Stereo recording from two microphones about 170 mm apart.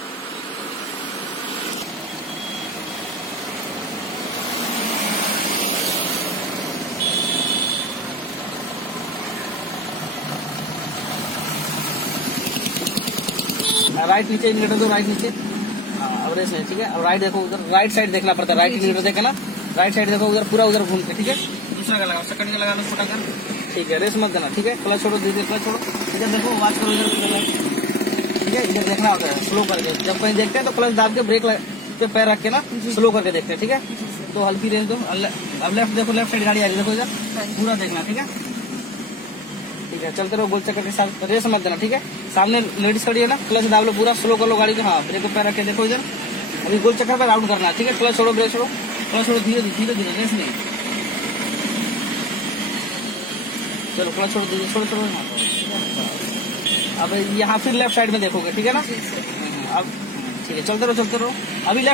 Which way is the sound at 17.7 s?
75° left (ahead or behind).